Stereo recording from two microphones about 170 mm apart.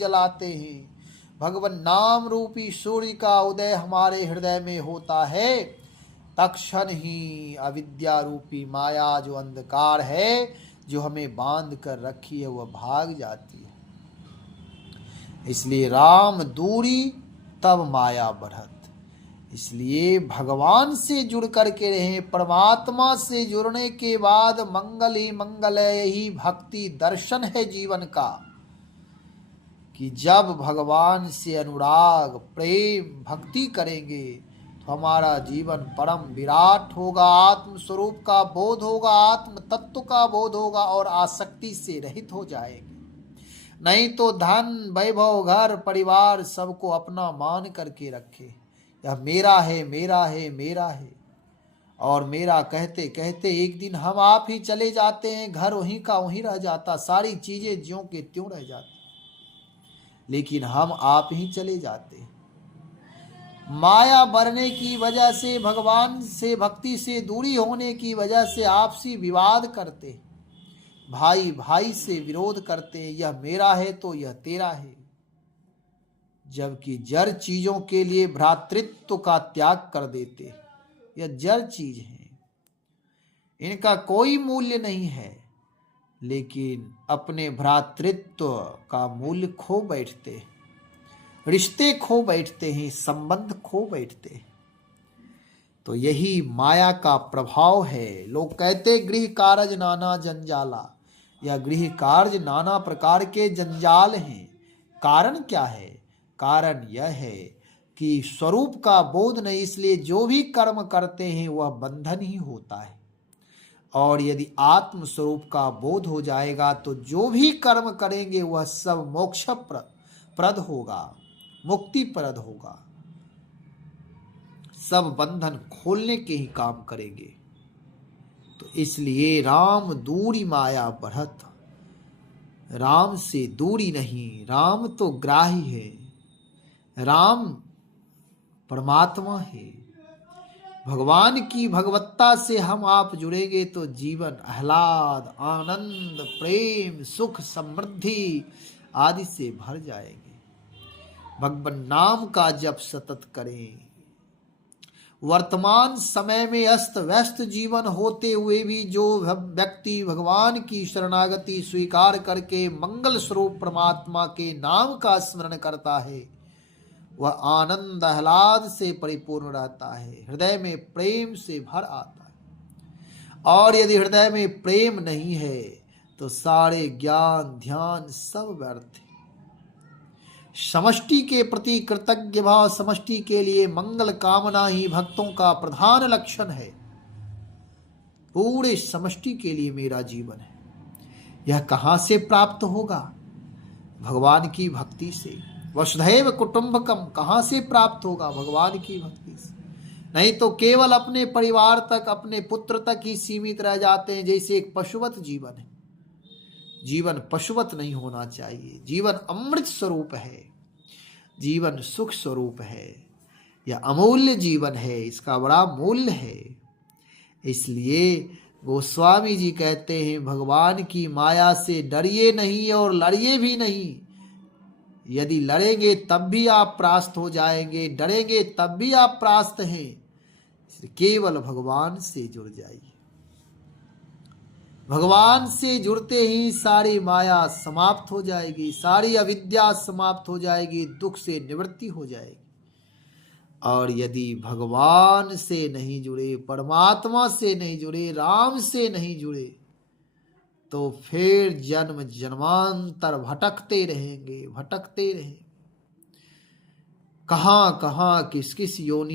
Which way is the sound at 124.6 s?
35° left (ahead or behind).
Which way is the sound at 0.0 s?
30° left (ahead or behind).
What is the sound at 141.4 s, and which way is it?
Speech, 35° left (ahead or behind).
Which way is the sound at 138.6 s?
35° left (ahead or behind).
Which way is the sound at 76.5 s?
35° left (ahead or behind).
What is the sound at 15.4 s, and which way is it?
A man's voice, 35° left (ahead or behind).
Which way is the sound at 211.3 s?
35° left (ahead or behind).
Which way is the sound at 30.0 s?
30° left (ahead or behind).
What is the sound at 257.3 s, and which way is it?
Speech, 30° left (ahead or behind).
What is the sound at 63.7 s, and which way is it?
Speech, 35° left (ahead or behind).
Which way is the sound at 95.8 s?
40° left (ahead or behind).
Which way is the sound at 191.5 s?
35° left (ahead or behind).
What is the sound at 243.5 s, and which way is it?
Speech, 35° left (ahead or behind).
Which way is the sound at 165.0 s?
40° left (ahead or behind).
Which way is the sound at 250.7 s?
30° left (ahead or behind).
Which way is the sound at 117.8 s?
40° left (ahead or behind).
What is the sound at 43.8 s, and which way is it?
Speech, 35° left (ahead or behind).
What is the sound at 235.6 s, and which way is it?
Speech, 35° left (ahead or behind).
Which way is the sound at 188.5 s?
40° left (ahead or behind).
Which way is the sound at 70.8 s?
40° left (ahead or behind).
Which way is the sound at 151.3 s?
35° left (ahead or behind).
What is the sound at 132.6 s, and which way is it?
Speech, 40° left (ahead or behind).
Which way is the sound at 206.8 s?
35° left (ahead or behind).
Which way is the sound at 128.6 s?
35° left (ahead or behind).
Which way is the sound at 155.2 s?
35° left (ahead or behind).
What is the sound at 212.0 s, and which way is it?
Speech, 35° left (ahead or behind).